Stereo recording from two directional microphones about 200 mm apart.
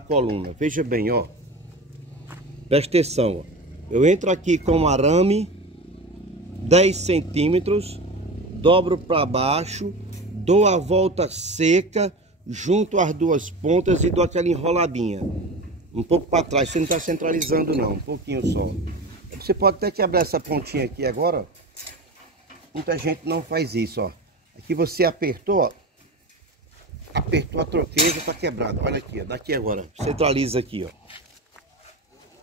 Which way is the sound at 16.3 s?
35° right (ahead or behind).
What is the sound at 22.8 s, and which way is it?
Speech, 50° right (ahead or behind).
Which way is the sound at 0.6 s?
40° right (ahead or behind).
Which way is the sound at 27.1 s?
60° right (ahead or behind).